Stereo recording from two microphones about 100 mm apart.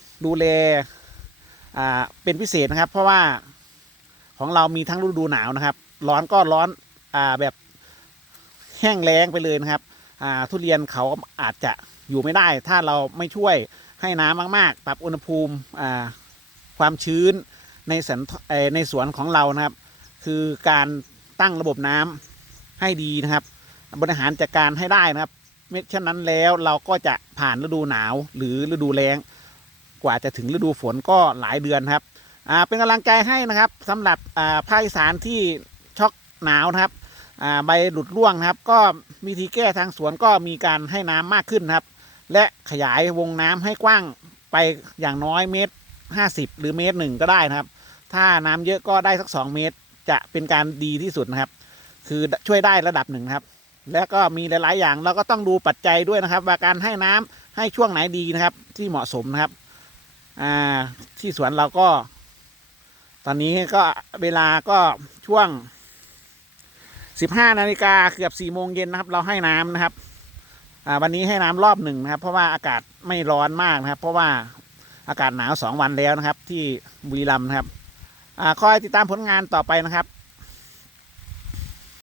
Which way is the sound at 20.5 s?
35° right (ahead or behind).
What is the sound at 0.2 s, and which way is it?
Speech, 30° right (ahead or behind).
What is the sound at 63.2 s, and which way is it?
Speech, 35° right (ahead or behind).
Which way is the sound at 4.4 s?
35° right (ahead or behind).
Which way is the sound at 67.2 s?
20° right (ahead or behind).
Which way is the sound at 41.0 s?
35° right (ahead or behind).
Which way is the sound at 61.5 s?
35° right (ahead or behind).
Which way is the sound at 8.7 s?
35° right (ahead or behind).